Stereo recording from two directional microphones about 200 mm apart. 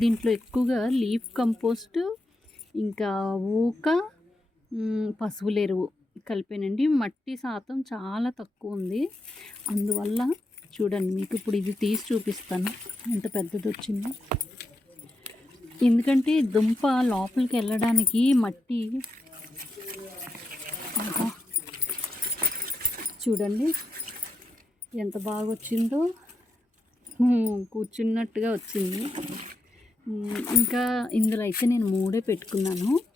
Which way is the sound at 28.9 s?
25° right (ahead or behind).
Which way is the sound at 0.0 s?
Centre (ahead or behind).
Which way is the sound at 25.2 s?
35° right (ahead or behind).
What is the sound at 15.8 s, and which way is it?
Speech, 5° left (ahead or behind).